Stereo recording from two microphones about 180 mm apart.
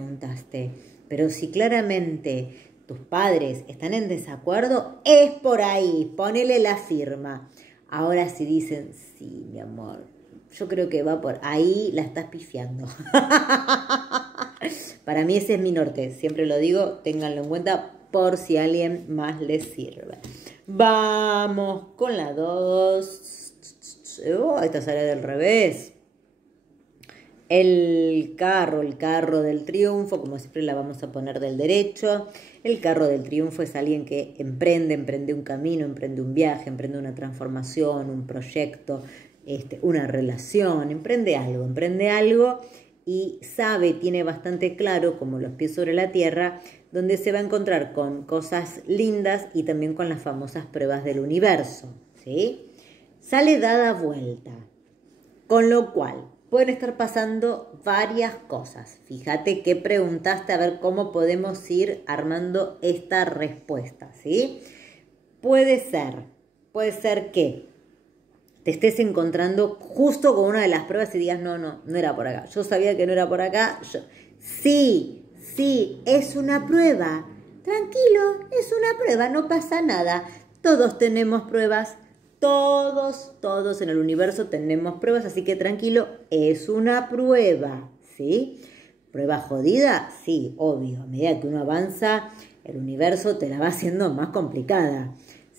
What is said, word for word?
preguntaste. Pero si claramente tus padres están en desacuerdo, es por ahí, ponele la firma. Ahora si dicen, sí, mi amor, yo creo que va por ahí, la estás pifiando. Para mí ese es mi norte, siempre lo digo, ténganlo en cuenta por si a alguien más les sirve. Vamos con la dos. Oh, esta sale del revés. El carro, el carro del triunfo, como siempre la vamos a poner del derecho. El carro del triunfo es alguien que emprende, emprende un camino, emprende un viaje, emprende una transformación, un proyecto, este, una relación, emprende algo, emprende algo y sabe, tiene bastante claro, como los pies sobre la tierra, donde se va a encontrar con cosas lindas y también con las famosas pruebas del universo, ¿sí? Sale dada vuelta, con lo cual pueden estar pasando varias cosas. Fíjate que preguntaste a ver cómo podemos ir armando esta respuesta, ¿sí? Puede ser, puede ser que te estés encontrando justo con una de las pruebas y digas, no, no, no era por acá. Yo sabía que no era por acá. Yo... Sí, sí, es una prueba. Tranquilo, es una prueba, no pasa nada. Todos tenemos pruebas. Todos, todos en el universo tenemos pruebas, así que tranquilo, es una prueba, ¿sí? ¿Prueba jodida? Sí, obvio. A medida que uno avanza, el universo te la va haciendo más complicada.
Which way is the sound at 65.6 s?
50° right (ahead or behind).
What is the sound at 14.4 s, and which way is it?
A woman's voice, 10° left (ahead or behind).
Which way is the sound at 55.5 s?
15° left (ahead or behind).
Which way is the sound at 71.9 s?
10° left (ahead or behind).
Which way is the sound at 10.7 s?
10° left (ahead or behind).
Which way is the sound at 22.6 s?
50° right (ahead or behind).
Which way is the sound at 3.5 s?
10° left (ahead or behind).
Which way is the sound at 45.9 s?
15° left (ahead or behind).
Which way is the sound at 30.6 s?
15° left (ahead or behind).